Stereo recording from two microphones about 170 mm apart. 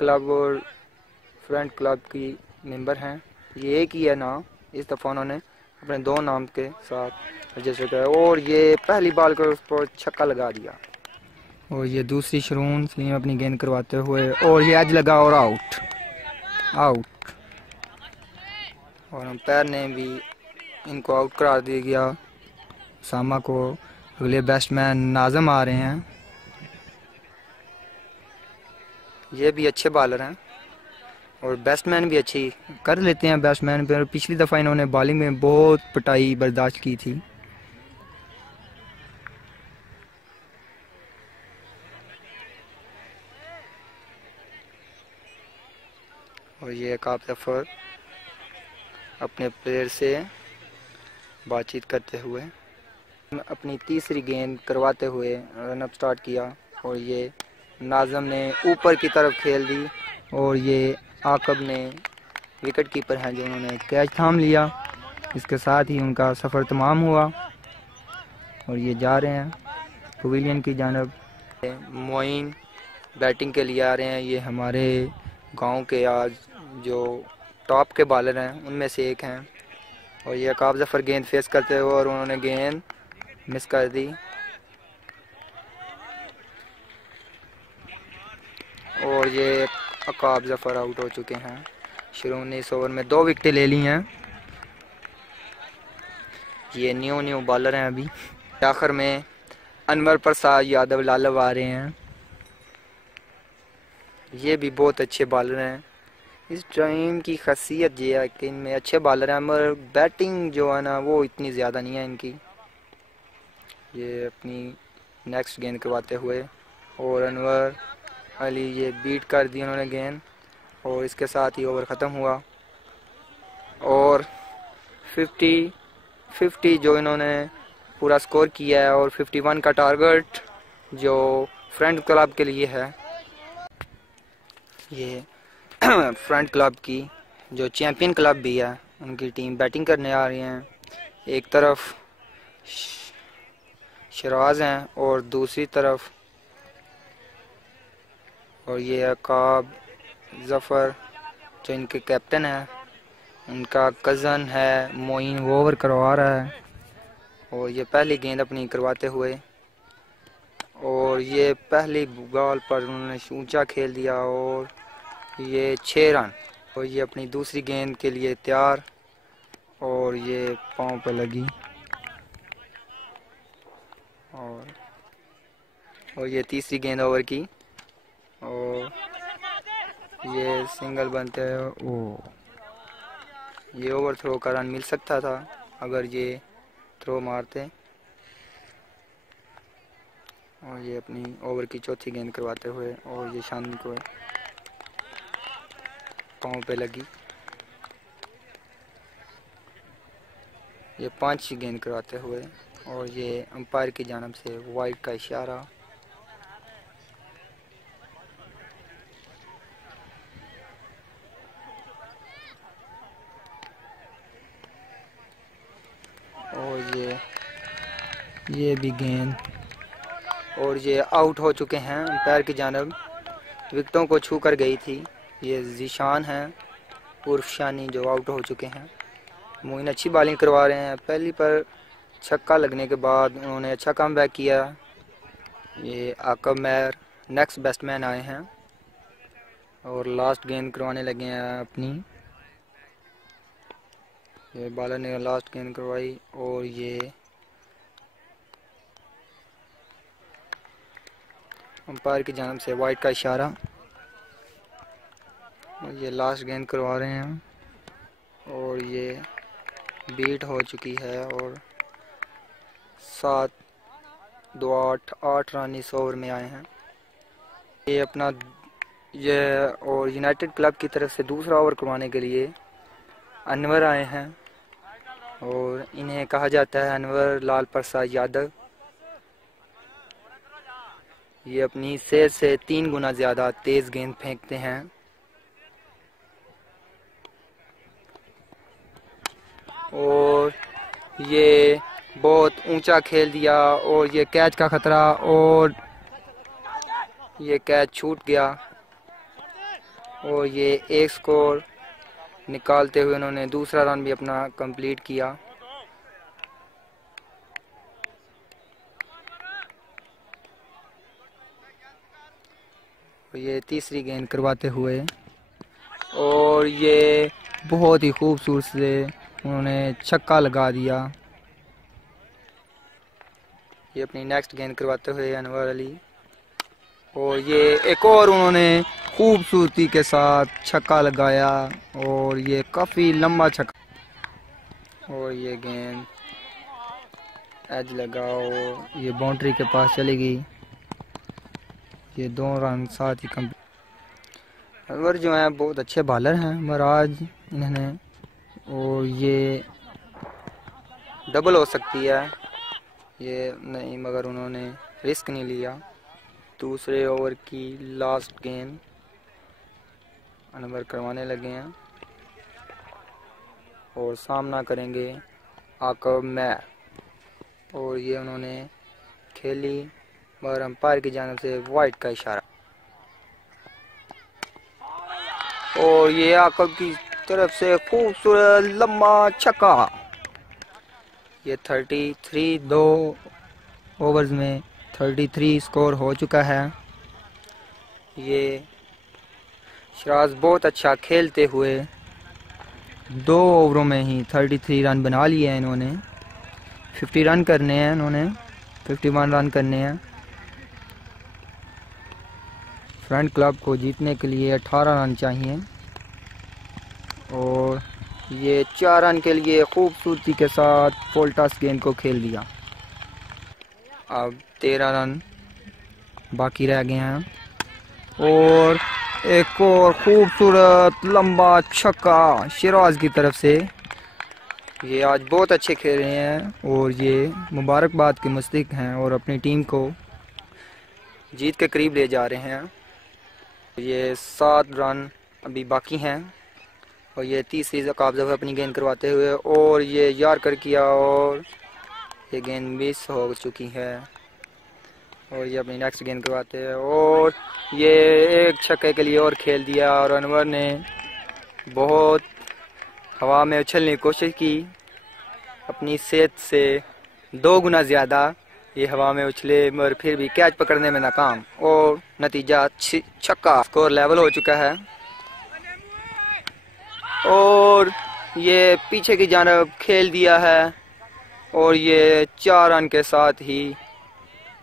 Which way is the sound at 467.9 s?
15° right (ahead or behind).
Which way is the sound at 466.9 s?
10° right (ahead or behind).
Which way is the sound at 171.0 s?
Centre (ahead or behind).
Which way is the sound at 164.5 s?
10° left (ahead or behind).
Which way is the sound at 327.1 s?
Centre (ahead or behind).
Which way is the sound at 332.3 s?
Centre (ahead or behind).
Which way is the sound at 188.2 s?
60° left (ahead or behind).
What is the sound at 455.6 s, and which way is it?
Speech, 10° left (ahead or behind).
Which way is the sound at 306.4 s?
30° right (ahead or behind).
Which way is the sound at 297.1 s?
45° left (ahead or behind).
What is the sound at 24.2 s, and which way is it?
A man's voice, 5° left (ahead or behind).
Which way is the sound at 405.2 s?
25° left (ahead or behind).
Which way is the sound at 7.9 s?
10° left (ahead or behind).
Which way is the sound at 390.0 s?
Centre (ahead or behind).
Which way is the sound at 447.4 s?
30° left (ahead or behind).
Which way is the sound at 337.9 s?
10° left (ahead or behind).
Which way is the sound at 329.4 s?
Centre (ahead or behind).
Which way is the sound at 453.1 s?
5° left (ahead or behind).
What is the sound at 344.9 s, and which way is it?
Speech, 5° left (ahead or behind).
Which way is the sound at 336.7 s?
35° right (ahead or behind).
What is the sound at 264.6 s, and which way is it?
Speech, 5° left (ahead or behind).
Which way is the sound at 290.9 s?
25° left (ahead or behind).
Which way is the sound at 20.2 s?
40° right (ahead or behind).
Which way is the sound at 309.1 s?
15° left (ahead or behind).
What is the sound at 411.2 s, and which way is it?
Speech, 10° left (ahead or behind).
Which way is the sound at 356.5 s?
Centre (ahead or behind).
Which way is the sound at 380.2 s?
65° right (ahead or behind).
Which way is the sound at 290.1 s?
Centre (ahead or behind).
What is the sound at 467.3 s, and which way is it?
Speech, 10° left (ahead or behind).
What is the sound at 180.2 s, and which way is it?
Speech, 35° right (ahead or behind).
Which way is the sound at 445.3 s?
5° left (ahead or behind).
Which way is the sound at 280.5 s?
10° right (ahead or behind).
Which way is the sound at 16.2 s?
60° right (ahead or behind).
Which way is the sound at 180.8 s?
5° left (ahead or behind).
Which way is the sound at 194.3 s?
50° right (ahead or behind).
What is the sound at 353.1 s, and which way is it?
Speech, 5° left (ahead or behind).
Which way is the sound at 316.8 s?
10° left (ahead or behind).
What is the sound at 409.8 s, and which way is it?
Speech, 20° left (ahead or behind).